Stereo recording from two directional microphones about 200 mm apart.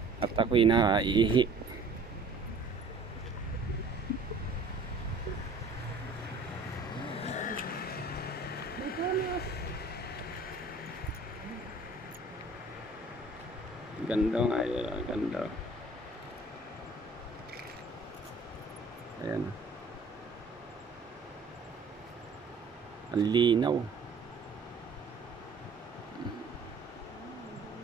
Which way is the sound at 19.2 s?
20° right (ahead or behind).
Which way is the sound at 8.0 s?
50° left (ahead or behind).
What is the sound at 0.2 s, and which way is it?
Speech, 25° right (ahead or behind).